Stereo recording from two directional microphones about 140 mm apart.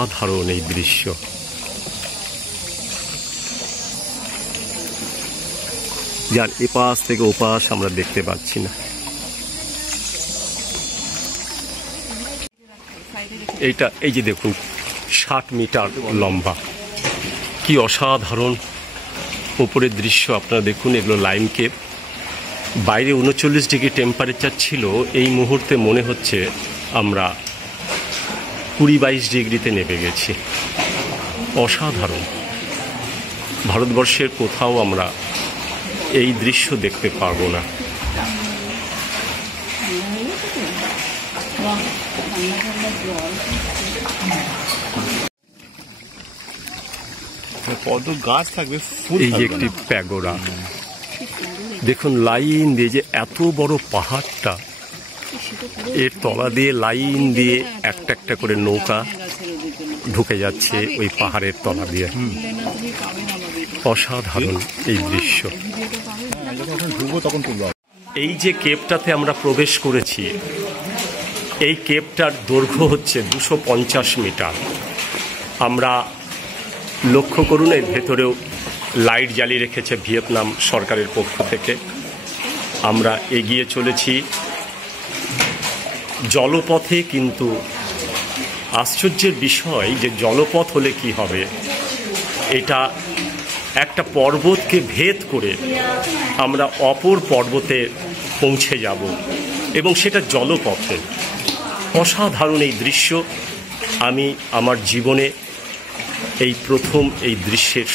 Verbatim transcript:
অসাধারণ এই দৃশ্য। যার এপাশ থেকে ওপাশ আমরা দেখতে পাচ্ছি না। এইটা এই যে দেখুন ষাট মিটার লম্বা, কি অসাধারণ উপরের দৃশ্য আপনারা দেখুন। এগুলো লাইম কেভ। বাইরে উনচল্লিশ ডিগ্রি টেম্পারেচার ছিল, এই মুহূর্তে মনে হচ্ছে আমরা কুড়ি বাইশ ডিগ্রিতে নেমে গেছি। অসাধারণ। ভারতবর্ষের কোথাও আমরা এই দৃশ্য দেখতে পারবো না। কত গাছ থাকবে। এই যে একটি প্যাগোডা দেখুন, লাইন দিয়ে যে এত বড় পাহাড়টা, এর তলা দিয়ে লাইন দিয়ে একটা একটা করে নৌকা ঢুকে যাচ্ছে ওই পাহাড়ের তলা দিয়ে। অসাধারণ এই দৃশ্য। এই যে কেভটাতে আমরা প্রবেশ করেছি, এই কেভটার দৈর্ঘ্য হচ্ছে দুশো পঞ্চাশ মিটার। আমরা লক্ষ্য করুন এর ভেতরেও লাইট জ্বালিয়ে রেখেছে ভিয়েতনাম সরকারের পক্ষ থেকে। আমরা এগিয়ে চলেছি জলপথে, কিন্তু আশ্চর্যের বিষয় যে জলপথ হলে কি হবে, এটা একটা পর্বতকে ভেদ করে আমরা অপর পর্বতে পৌঁছে যাব এবং সেটা জলপথে। অসাধারণ এই দৃশ্য। আমি আমার জীবনে এই প্রথম এই দৃশ্যের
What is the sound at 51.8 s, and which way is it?
Speech, 25° right (ahead or behind).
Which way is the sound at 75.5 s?
5° right (ahead or behind).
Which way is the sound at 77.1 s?
10° right (ahead or behind).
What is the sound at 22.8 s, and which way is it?
Speech, 5° right (ahead or behind).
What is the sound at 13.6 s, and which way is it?
Speech, 5° right (ahead or behind).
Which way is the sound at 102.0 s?
Centre (ahead or behind).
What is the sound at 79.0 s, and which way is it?
Speech, centre (ahead or behind).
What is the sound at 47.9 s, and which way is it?
Speech, 50° right (ahead or behind).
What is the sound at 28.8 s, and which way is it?
Speech, 5° right (ahead or behind).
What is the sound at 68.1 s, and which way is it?
Speech, 5° right (ahead or behind).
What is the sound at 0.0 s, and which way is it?
Speech, 10° right (ahead or behind).